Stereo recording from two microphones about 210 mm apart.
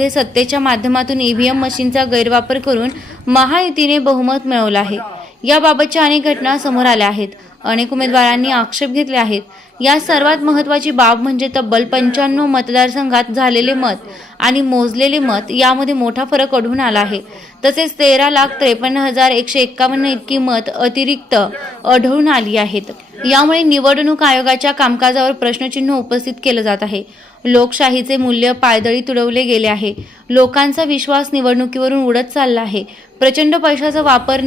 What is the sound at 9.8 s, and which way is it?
A woman's voice, centre (ahead or behind).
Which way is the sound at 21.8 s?
Centre (ahead or behind).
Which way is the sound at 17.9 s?
Centre (ahead or behind).